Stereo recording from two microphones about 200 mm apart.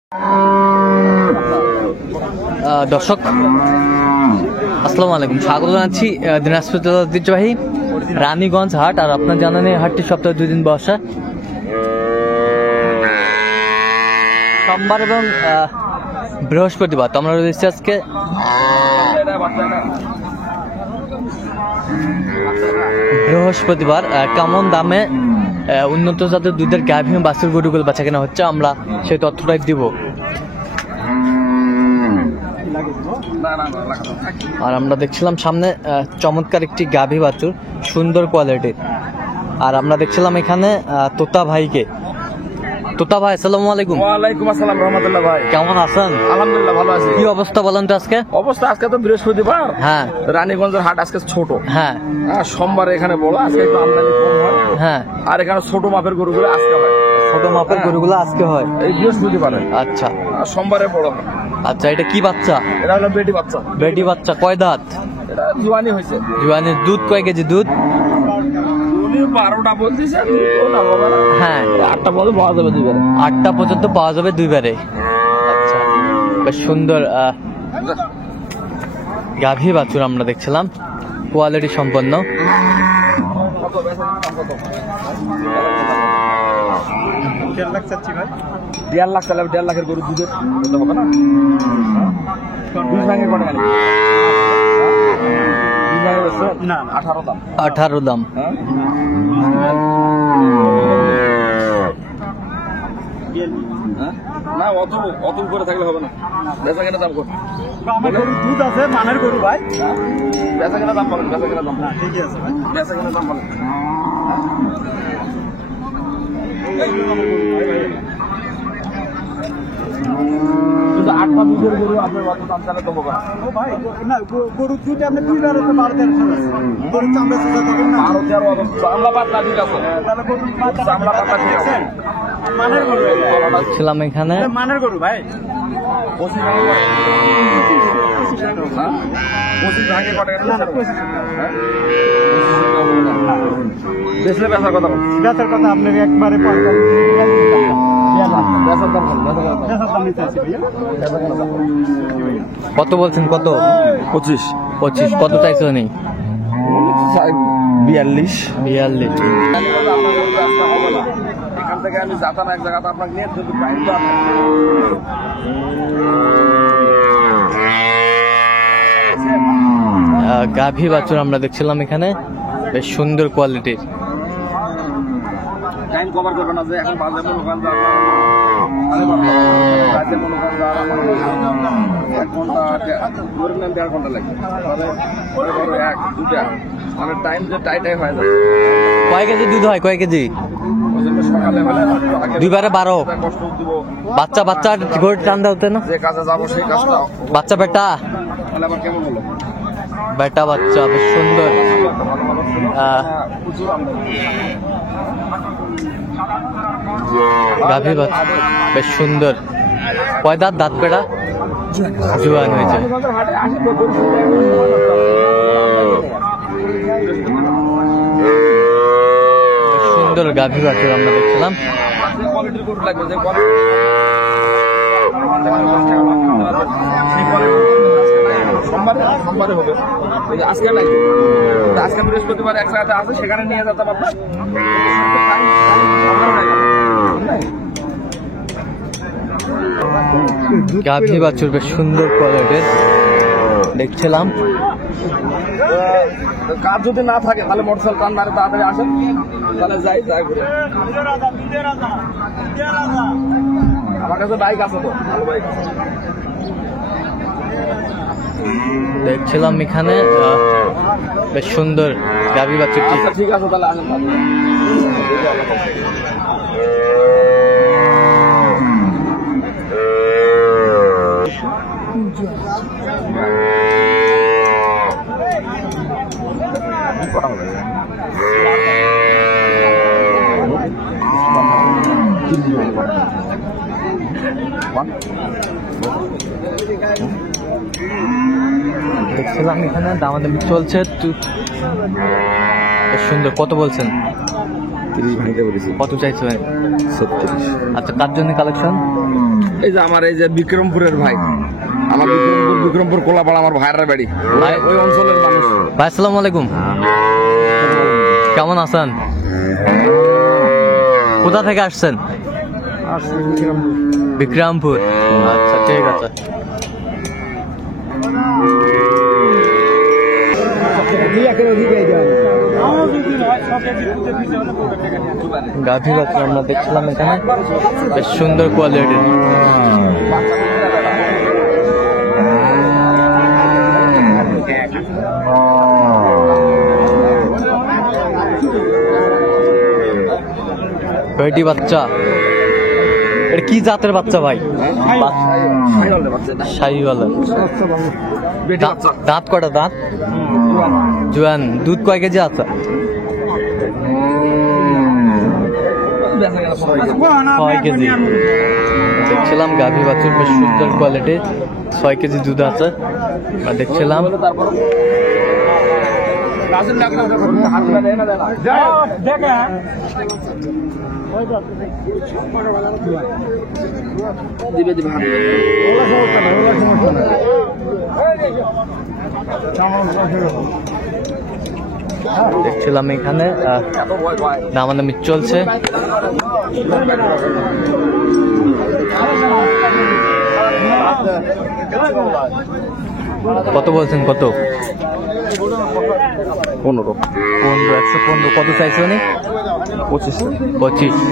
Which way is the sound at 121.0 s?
30° left (ahead or behind).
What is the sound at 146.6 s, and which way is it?
Music, 50° right (ahead or behind).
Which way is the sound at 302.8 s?
50° right (ahead or behind).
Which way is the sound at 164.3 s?
35° right (ahead or behind).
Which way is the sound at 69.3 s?
45° right (ahead or behind).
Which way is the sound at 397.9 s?
55° right (ahead or behind).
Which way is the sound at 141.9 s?
50° right (ahead or behind).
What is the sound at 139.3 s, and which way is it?
Speech, 45° right (ahead or behind).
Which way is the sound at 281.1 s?
25° left (ahead or behind).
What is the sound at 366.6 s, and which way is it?
Speech, 60° right (ahead or behind).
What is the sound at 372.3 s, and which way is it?
Speech, 55° left (ahead or behind).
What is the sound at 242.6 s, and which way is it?
Cattle, 40° left (ahead or behind).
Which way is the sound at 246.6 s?
15° left (ahead or behind).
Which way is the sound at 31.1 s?
50° right (ahead or behind).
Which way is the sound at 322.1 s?
65° right (ahead or behind).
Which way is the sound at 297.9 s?
10° right (ahead or behind).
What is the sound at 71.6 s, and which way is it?
Speech, 40° right (ahead or behind).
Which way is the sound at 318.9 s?
35° right (ahead or behind).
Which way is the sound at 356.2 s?
55° right (ahead or behind).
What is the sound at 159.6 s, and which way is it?
Speech, 30° left (ahead or behind).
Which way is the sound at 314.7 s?
30° left (ahead or behind).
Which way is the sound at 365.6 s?
55° right (ahead or behind).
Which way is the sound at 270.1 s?
10° left (ahead or behind).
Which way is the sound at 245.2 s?
50° left (ahead or behind).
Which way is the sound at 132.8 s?
30° right (ahead or behind).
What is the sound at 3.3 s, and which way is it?
Moo, 55° left (ahead or behind).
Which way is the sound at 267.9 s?
55° left (ahead or behind).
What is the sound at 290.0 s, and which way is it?
Speech, centre (ahead or behind).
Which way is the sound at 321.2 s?
45° right (ahead or behind).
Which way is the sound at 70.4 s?
35° right (ahead or behind).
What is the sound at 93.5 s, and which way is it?
Moo, 10° left (ahead or behind).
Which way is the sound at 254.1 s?
10° left (ahead or behind).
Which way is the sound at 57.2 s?
15° right (ahead or behind).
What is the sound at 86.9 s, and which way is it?
Speech, 35° left (ahead or behind).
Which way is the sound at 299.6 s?
55° right (ahead or behind).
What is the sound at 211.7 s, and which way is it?
Speech, 55° right (ahead or behind).